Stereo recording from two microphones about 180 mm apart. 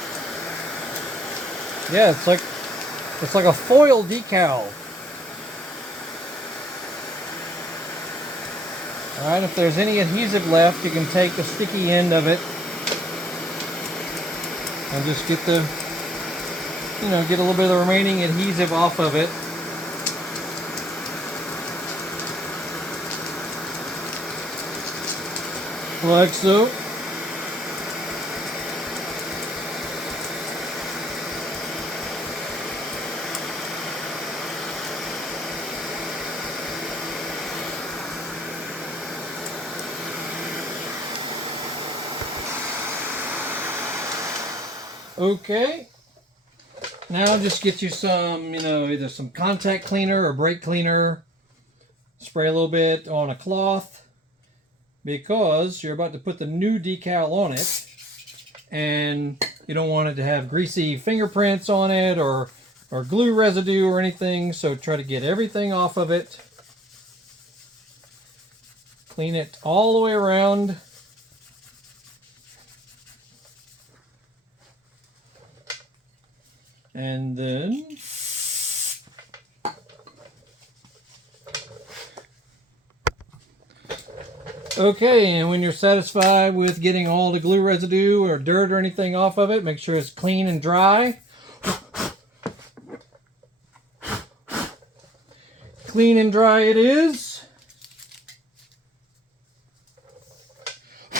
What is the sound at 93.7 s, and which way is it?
Sneeze, 5° right (ahead or behind).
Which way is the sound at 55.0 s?
40° right (ahead or behind).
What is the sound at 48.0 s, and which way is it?
Speech, 65° right (ahead or behind).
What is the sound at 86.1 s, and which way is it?
Speech, 45° right (ahead or behind).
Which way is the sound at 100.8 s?
50° right (ahead or behind).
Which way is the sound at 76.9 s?
45° right (ahead or behind).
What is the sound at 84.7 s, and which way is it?
Speech, 30° right (ahead or behind).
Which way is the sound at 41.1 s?
25° right (ahead or behind).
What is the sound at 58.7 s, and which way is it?
Speech, 60° right (ahead or behind).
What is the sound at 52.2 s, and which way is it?
Speech, 40° right (ahead or behind).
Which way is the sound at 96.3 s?
30° right (ahead or behind).